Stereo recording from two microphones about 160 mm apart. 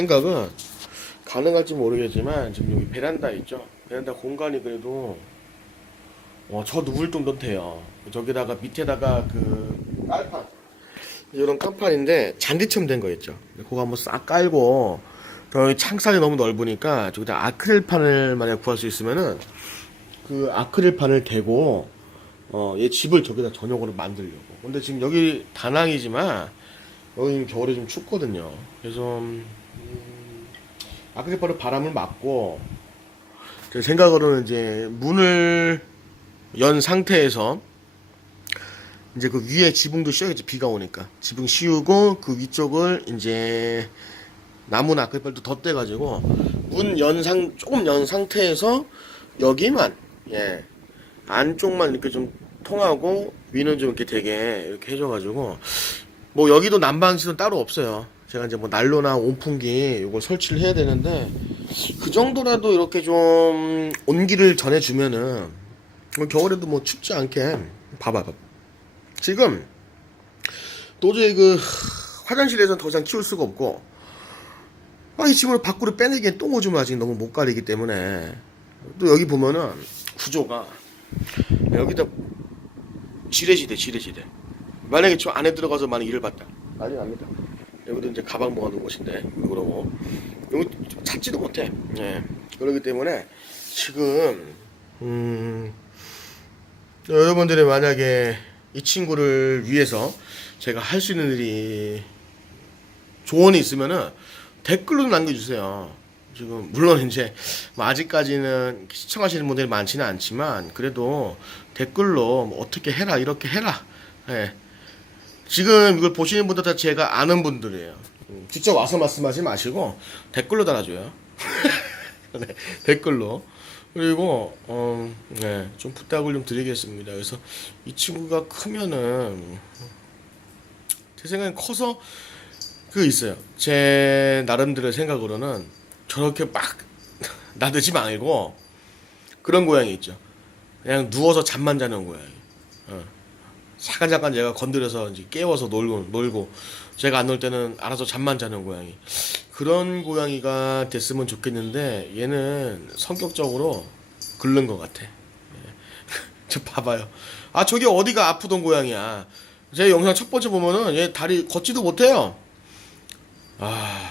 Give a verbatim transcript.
생각은 가능할지 모르겠지만 지금 여기 베란다 있죠? 베란다 공간이 그래도 어, 저 누울 정도는 돼요. 저기다가 밑에다가 그 깔판, 이런 깜판인데 잔디처럼 된 거 있죠? 그거 한번 싹 깔고, 여기 창살이 너무 넓으니까 저기다 아크릴판을 만약 구할 수 있으면은 그 아크릴판을 대고 어, 얘 집을 저기다 전용으로 만들려고. 근데 지금 여기 다낭이지만 여기 겨울에 좀 춥거든요. 그래서 음, 아크릴판으로 바람을 막고, 제 생각으로는 이제 문을 연 상태에서 이제 그 위에 지붕도 씌워야겠지. 비가 오니까 지붕 씌우고 그 위쪽을 이제 나무나 아크릴판도 덧대가지고 문 연상 조금 연 상태에서 여기만 예 안쪽만 이렇게 좀 통하고 위는 좀 이렇게 되게 이렇게 해줘가지고, 뭐 여기도 난방시설은 따로 없어요. 제가 이제 뭐 난로나 온풍기 이걸 설치를 해야 되는데 그 정도라도 이렇게 좀 온기를 전해주면은 뭐 겨울에도 뭐 춥지 않게. 봐봐, 봐봐. 지금 도저히 그 화장실에서는 더 이상 키울 수가 없고, 아, 이 집을 밖으로 빼내기엔 똥오줌을 아직 너무 못 가리기 때문에, 또 여기 보면은 구조가 여기다 지뢰지대 지뢰지대 만약에 저 안에 들어가서 만약 일을 봤다, 난리 납니다. 여기도 이제 가방 모아놓은 곳인데 그러고 여기 찾지도 못해. 예. 그렇기 때문에 지금 음 여러분들이 만약에 이 친구를 위해서 제가 할 수 있는 일이 조언이 있으면은 댓글로 남겨주세요. 지금 물론 이제 뭐 아직까지는 시청하시는 분들이 많지는 않지만 그래도 댓글로 뭐 어떻게 해라 이렇게 해라. 예. 지금 이걸 보시는 분들 다 제가 아는 분들이에요. 직접 와서 말씀하지 마시고 댓글로 달아줘요. 네, 댓글로. 그리고 어, 네, 좀 부탁을 좀 드리겠습니다. 그래서 이 친구가 크면은 제 생각엔 커서 그 있어요. 제 나름대로의 생각으로는 저렇게 막 나대지 말고 그런 고양이 있죠. 그냥 누워서 잠만 자는 고양이. 어. 잠깐 잠깐 제가 건드려서 이제 깨워서 놀고 놀고 제가 안 놀 때는 알아서 잠만 자는 고양이. 그런 고양이가 됐으면 좋겠는데 얘는 성격적으로 긁는 것 같아. 저 봐봐요. 아, 저게 어디가 아프던 고양이야. 제 영상 첫 번째 보면은 얘 다리 걷지도 못해요. 아.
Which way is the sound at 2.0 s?
10° right (ahead or behind).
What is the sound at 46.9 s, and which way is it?
Speech, 40° left (ahead or behind).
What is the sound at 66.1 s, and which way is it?
Speech, 15° left (ahead or behind).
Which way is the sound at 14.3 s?
20° left (ahead or behind).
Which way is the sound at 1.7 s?
20° right (ahead or behind).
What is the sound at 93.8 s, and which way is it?
Speech, centre (ahead or behind).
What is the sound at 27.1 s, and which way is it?
Speech, 25° right (ahead or behind).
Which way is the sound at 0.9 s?
20° right (ahead or behind).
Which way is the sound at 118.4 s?
20° right (ahead or behind).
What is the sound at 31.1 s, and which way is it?
Speech, 15° right (ahead or behind).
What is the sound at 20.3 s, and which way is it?
Speech, 35° right (ahead or behind).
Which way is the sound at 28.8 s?
Centre (ahead or behind).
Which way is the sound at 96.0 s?
Centre (ahead or behind).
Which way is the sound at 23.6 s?
20° right (ahead or behind).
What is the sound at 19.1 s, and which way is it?
Speech, 20° right (ahead or behind).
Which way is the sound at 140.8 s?
Centre (ahead or behind).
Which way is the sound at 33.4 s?
15° left (ahead or behind).